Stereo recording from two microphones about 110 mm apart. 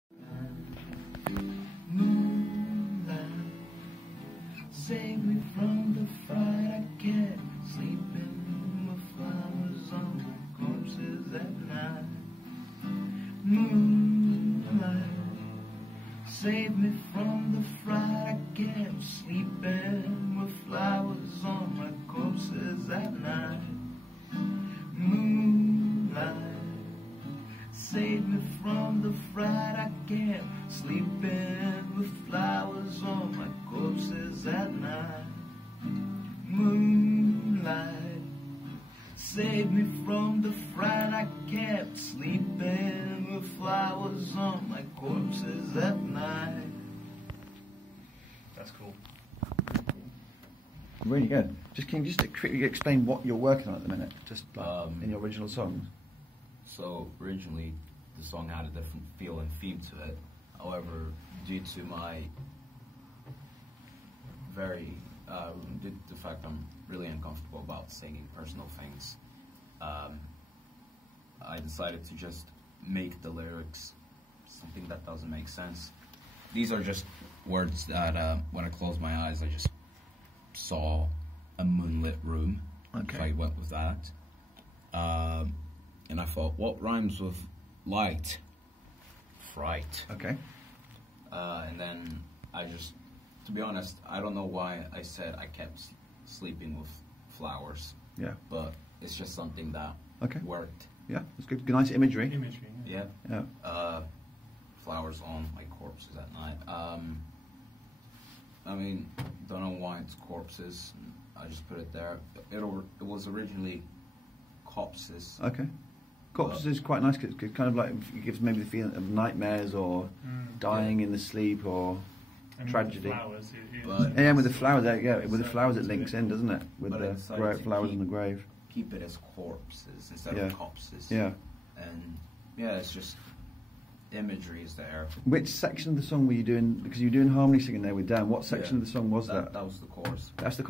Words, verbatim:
Moonlight, save me from the fright. I can't sleep in my flowers on my corpses at night. Moonlight, save me from the fright. I can't sleep in my flowers on my corpses at night. Moonlight, save me from the fright. I can't sleep in with flowers on my corpses at night. Moonlight, save me from the fright. I can't sleep in with flowers on my corpses at night. That's cool. Really good. Just can you just quickly explain what you're working on at the minute, just like um, in your original songs? So originally the song had a different feel and theme to it. However, due to my very, uh, due to the fact I'm really uncomfortable about singing personal things, um, I decided to just make the lyrics something that doesn't make sense. These are just words that uh, when I close my eyes, I just saw a moonlit room. Okay. So I went with that. Um, and I thought, what rhymes with light? Fright. Okay. Uh, and then I just, to be honest, I don't know why I said I kept sleeping with flowers. Yeah. But it's just something that okay. worked. Yeah, it's good. Good, nice imagery. Imagery. Yeah. Yeah. yeah. Uh, flowers on my corpses at night. Um, I mean, don't know why it's corpses. I just put it there. It, it was originally corpses. Okay. Corpses is quite nice because it kind of like it gives maybe the feeling of nightmares or mm, dying yeah. in the sleep or and tragedy. With the flowers, it, it but yeah, with the flowers, there, yeah, with the flowers it links in, doesn't it? With the flowers keep, in the grave. Keep it as corpses instead yeah. of corpses. Yeah. And yeah, it's just imagery is there. Which section of the song were you doing? Because you were doing harmony singing there with Dan. What section yeah. of the song was that? That, that was the chorus. That's the chorus.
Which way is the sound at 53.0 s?
30° right (ahead or behind).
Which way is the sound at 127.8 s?
Centre (ahead or behind).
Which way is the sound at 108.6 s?
30° right (ahead or behind).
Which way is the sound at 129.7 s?
30° right (ahead or behind).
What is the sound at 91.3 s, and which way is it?
Speech, 30° right (ahead or behind).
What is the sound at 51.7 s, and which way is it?
Speech, 5° left (ahead or behind).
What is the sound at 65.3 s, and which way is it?
Speech, 25° right (ahead or behind).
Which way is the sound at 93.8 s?
35° right (ahead or behind).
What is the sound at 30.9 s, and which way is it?
Music, 15° left (ahead or behind).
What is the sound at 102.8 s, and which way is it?
Speech, 30° right (ahead or behind).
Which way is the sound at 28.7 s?
20° left (ahead or behind).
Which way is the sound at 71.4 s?
30° right (ahead or behind).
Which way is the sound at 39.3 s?
15° left (ahead or behind).